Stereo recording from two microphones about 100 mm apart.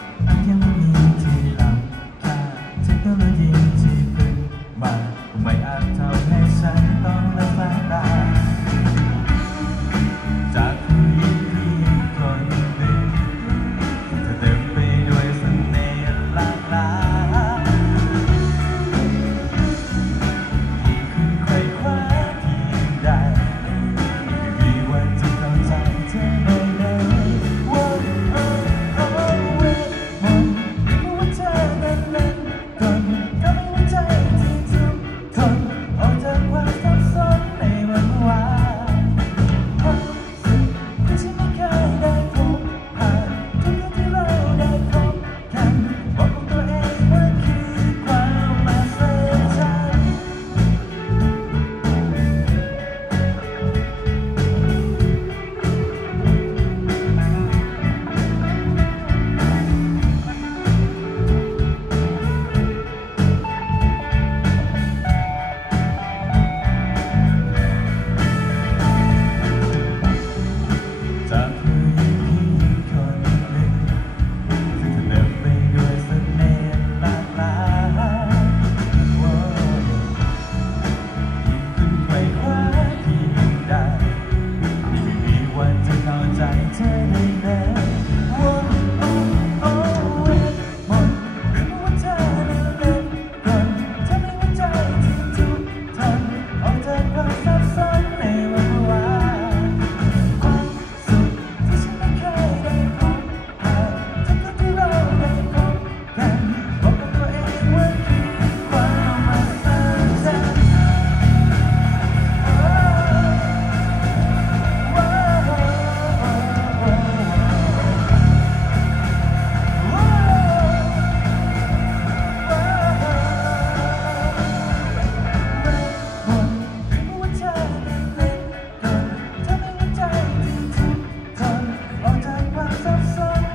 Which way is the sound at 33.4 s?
30° left (ahead or behind).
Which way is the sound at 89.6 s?
25° left (ahead or behind).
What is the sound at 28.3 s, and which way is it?
Music, 30° left (ahead or behind).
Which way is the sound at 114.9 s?
25° left (ahead or behind).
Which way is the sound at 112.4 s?
25° left (ahead or behind).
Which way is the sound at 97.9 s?
25° left (ahead or behind).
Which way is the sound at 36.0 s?
30° left (ahead or behind).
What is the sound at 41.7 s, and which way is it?
Music, 25° left (ahead or behind).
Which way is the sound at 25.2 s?
25° left (ahead or behind).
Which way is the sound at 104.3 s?
25° left (ahead or behind).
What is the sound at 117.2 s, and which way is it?
Music, 25° left (ahead or behind).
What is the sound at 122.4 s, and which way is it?
Music, 25° left (ahead or behind).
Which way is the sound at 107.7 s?
25° left (ahead or behind).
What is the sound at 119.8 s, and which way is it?
Music, 25° left (ahead or behind).